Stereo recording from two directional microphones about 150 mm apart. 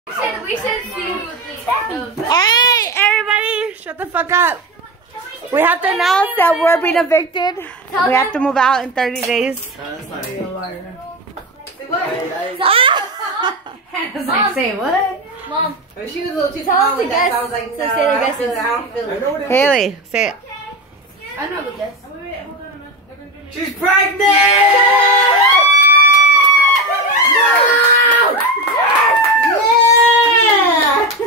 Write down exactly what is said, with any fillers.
We should, we should see who the Alright, everybody, shut the fuck up. We have to announce that we're being evicted. Tell we them. have to move out in thirty days. No, that's not it. It's like, say what? Mom. I mean, she was a little too tall with that, so I was like, no, I don't feel it. I don't feel it. Haley, say it. I know the guess. Wait, wait, hold on a minute. She's pregnant! No!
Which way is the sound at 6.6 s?
10° left (ahead or behind).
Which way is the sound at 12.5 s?
40° right (ahead or behind).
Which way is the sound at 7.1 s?
25° left (ahead or behind).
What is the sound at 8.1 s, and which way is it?
A woman's voice, 15° left (ahead or behind).